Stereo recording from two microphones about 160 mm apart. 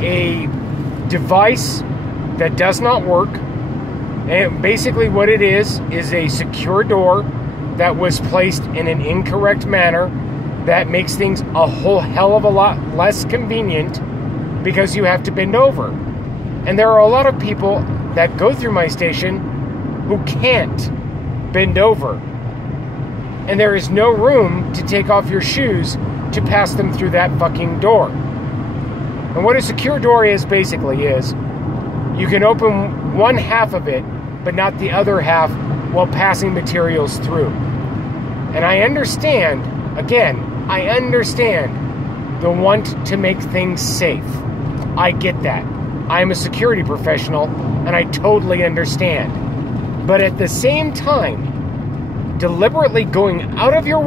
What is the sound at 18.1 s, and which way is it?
Speech, 20° left (ahead or behind).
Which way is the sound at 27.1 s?
15° left (ahead or behind).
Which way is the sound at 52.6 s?
20° left (ahead or behind).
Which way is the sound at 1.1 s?
15° left (ahead or behind).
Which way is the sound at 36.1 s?
20° left (ahead or behind).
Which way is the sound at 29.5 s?
20° left (ahead or behind).